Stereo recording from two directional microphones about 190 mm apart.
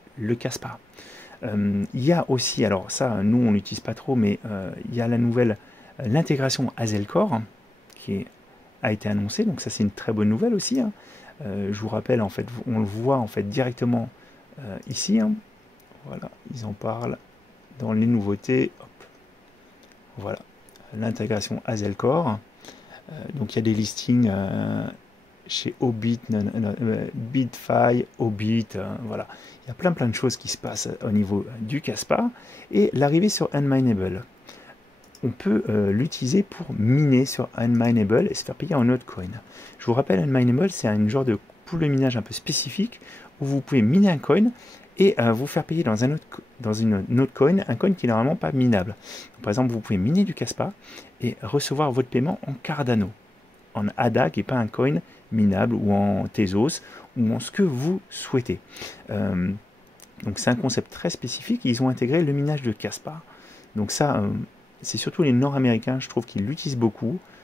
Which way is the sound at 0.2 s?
5° left (ahead or behind).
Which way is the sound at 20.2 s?
20° left (ahead or behind).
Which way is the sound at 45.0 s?
15° left (ahead or behind).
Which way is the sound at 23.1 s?
20° left (ahead or behind).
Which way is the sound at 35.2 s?
5° left (ahead or behind).